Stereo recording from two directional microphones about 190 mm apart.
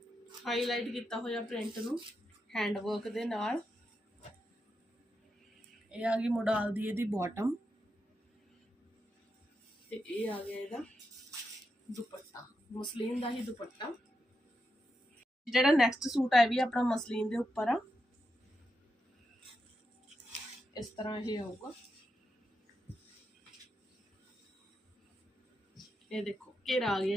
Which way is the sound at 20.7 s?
25° left (ahead or behind).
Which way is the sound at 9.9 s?
5° left (ahead or behind).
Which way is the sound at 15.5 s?
Centre (ahead or behind).